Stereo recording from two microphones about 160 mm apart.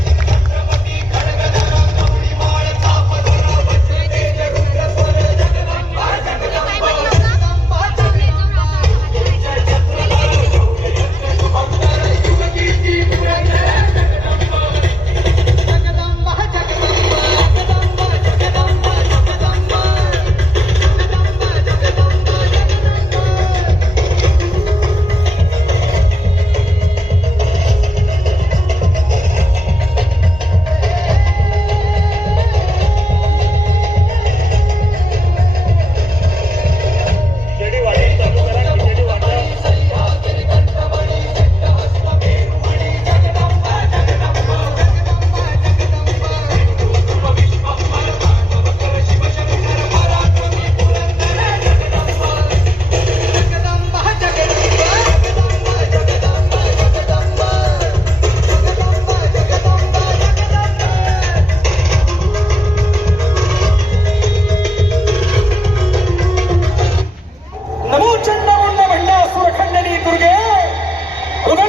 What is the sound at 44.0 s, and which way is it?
Music, centre (ahead or behind).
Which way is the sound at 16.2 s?
30° right (ahead or behind).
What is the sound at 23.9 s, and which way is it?
Music, 30° right (ahead or behind).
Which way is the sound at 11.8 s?
50° right (ahead or behind).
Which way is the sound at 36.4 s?
65° right (ahead or behind).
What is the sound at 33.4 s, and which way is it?
Music, 50° right (ahead or behind).